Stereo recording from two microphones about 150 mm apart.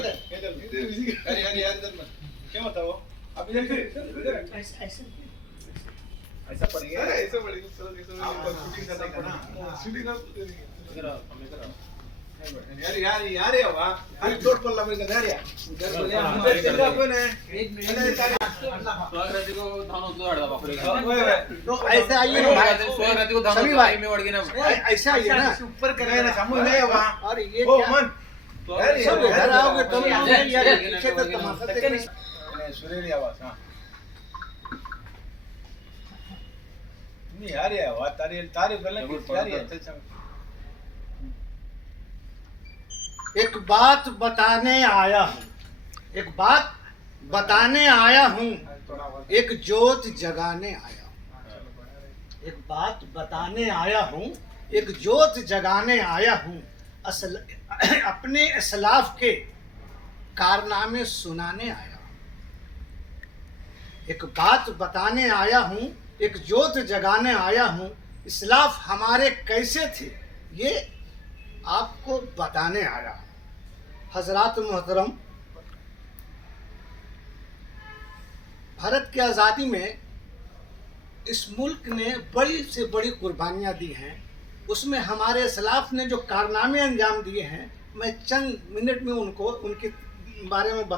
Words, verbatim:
क्या बताओ आप इधर ऐसा ऐसा ऐसा पड़ेगा ऐसा पड़ेगा चलो शूटिंग करना पड़ा शूटिंग कर इधर आओ हम इधर आओ यार यार यार ये वाह खाली चोट पड़ला में यार यार उधर बोले हम चिंता कोण है एक मिनिट स्वागराती को धान उतलो आड़ा बापरे तो ऐसे आइए ना स्वागराती को धान भाई में वड़ गए ना ऐसा आइए ना ऊपर कराया ना समझ नहीं हुआ और ये क्या यार इधर आओगे तुम यार पीछे तो तमाशा देख सुरेली आवाज हां नहीं यार ये आवाज तारी तारी गले की यार ये चल एक बात बताने आया हूं एक बात बताने आया हूं एक जोत जगाने आया हूं एक बात बताने आया हूं एक जोत जगाने आया हूं असल अपने इस्लाफ के कारनामे सुनाने आया एक बात बताने आया हूँ एक जोत जगाने आया हूँ इस्लाफ हमारे कैसे थे ये आपको बताने आया हूँ। हजरात मोहतरम, भारत की आज़ादी में इस मुल्क ने बड़ी से बड़ी कुर्बानियाँ दी हैं, उसमें हमारे इस्लाफ ने जो कारनामे अंजाम दिए हैं मैं चंद मिनट में उनको उनके बारे में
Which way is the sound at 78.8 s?
15° right (ahead or behind).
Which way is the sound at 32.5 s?
10° left (ahead or behind).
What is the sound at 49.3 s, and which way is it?
Speech, 15° right (ahead or behind).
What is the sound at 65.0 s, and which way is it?
Speech, 15° right (ahead or behind).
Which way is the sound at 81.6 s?
20° right (ahead or behind).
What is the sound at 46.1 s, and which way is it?
Speech, 5° right (ahead or behind).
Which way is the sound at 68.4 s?
15° right (ahead or behind).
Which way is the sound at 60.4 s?
5° right (ahead or behind).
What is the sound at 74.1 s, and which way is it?
Speech, 15° right (ahead or behind).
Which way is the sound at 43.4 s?
10° right (ahead or behind).